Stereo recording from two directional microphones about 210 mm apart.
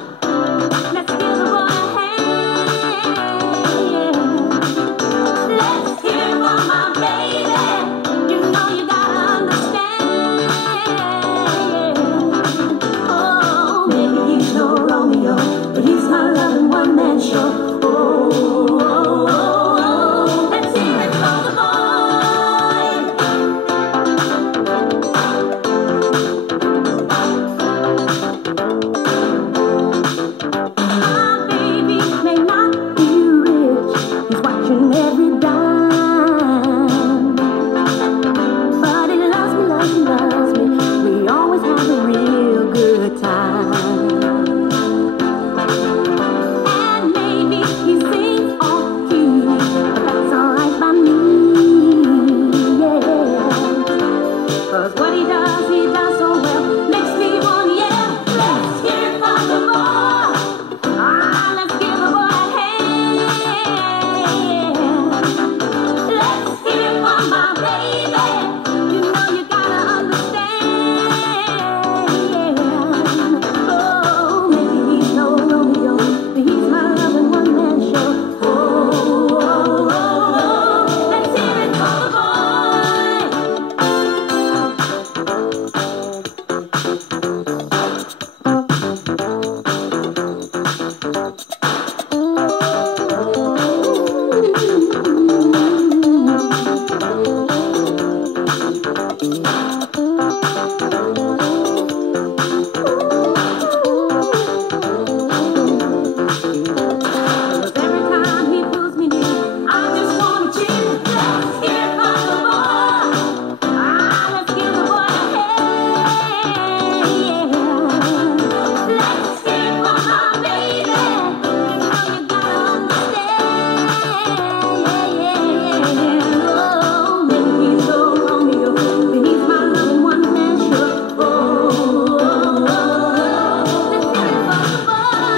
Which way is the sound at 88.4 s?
25° left (ahead or behind).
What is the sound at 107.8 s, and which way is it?
Music, 20° left (ahead or behind).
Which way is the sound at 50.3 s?
20° left (ahead or behind).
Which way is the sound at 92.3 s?
25° left (ahead or behind).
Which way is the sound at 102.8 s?
25° left (ahead or behind).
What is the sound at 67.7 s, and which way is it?
Music, 25° left (ahead or behind).